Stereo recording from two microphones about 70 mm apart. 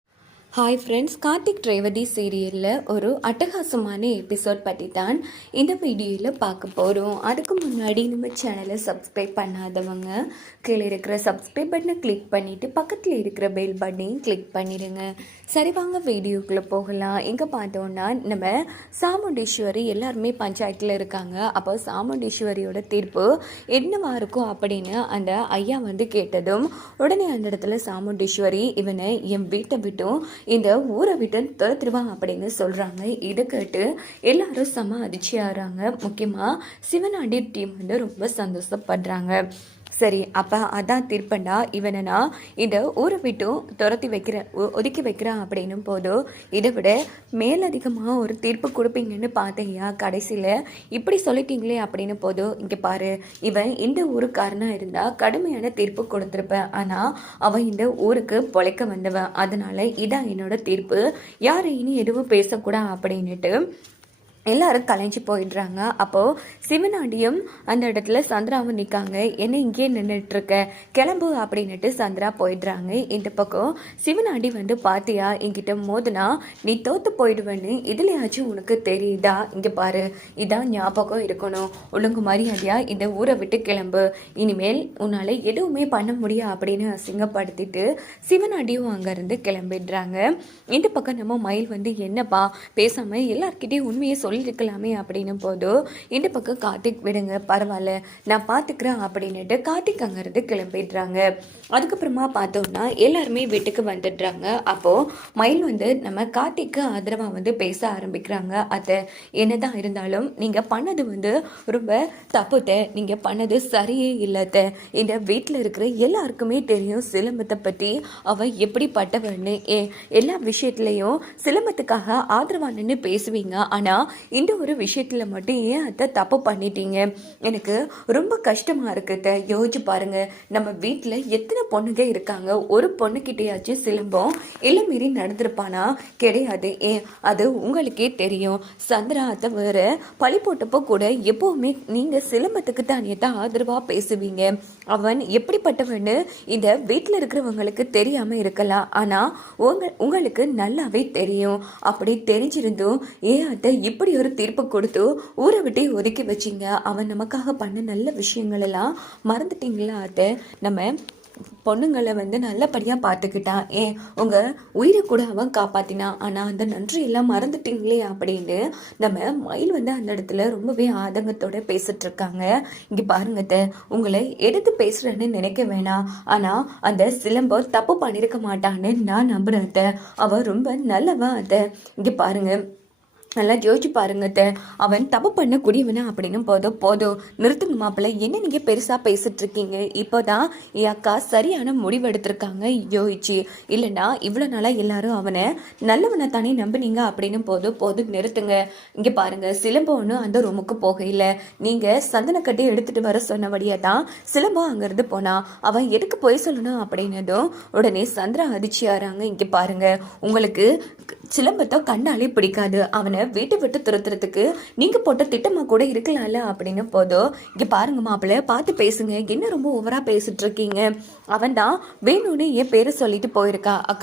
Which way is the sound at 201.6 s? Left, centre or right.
Right.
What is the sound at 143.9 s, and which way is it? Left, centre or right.
A woman's voice, right.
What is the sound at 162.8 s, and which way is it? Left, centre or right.
A woman's voice, right.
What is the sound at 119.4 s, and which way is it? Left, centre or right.
A woman's voice, right.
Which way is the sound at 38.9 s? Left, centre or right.
Centre.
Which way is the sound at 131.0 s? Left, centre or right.
Right.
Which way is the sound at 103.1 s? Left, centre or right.
Centre.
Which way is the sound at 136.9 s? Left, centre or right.
Right.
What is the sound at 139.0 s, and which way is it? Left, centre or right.
A woman's voice, right.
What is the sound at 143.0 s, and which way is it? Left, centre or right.
A woman's voice, right.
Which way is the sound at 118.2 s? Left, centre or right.
Right.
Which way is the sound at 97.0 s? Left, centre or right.
Right.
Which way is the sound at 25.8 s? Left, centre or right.
Right.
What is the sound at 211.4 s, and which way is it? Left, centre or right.
A woman's voice, right.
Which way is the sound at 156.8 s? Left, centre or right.
Right.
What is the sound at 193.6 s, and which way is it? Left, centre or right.
A woman's voice, right.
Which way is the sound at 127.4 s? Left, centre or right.
Right.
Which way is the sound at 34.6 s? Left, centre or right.
Centre.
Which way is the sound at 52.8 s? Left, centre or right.
Right.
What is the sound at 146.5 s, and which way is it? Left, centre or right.
A woman's voice, right.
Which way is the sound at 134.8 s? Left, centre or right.
Right.